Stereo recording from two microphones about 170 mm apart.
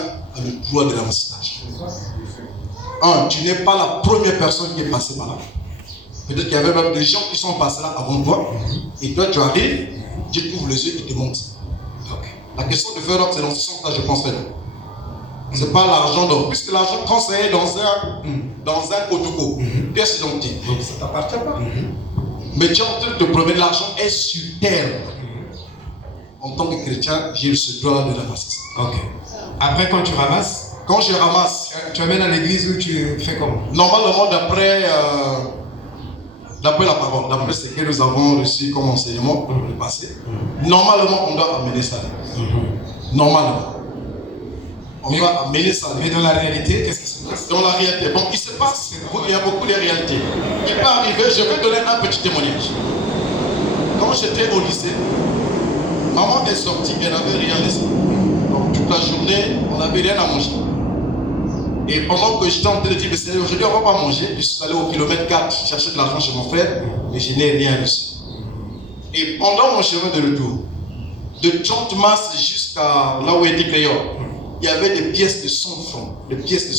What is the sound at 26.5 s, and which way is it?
A man's voice, 35° left (ahead or behind).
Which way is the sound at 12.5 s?
35° left (ahead or behind).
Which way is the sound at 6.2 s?
35° left (ahead or behind).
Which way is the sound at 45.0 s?
35° left (ahead or behind).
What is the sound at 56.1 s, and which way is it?
A man's voice, 35° left (ahead or behind).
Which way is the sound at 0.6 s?
35° left (ahead or behind).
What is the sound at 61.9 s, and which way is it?
A man's voice, 35° left (ahead or behind).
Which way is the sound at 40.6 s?
35° left (ahead or behind).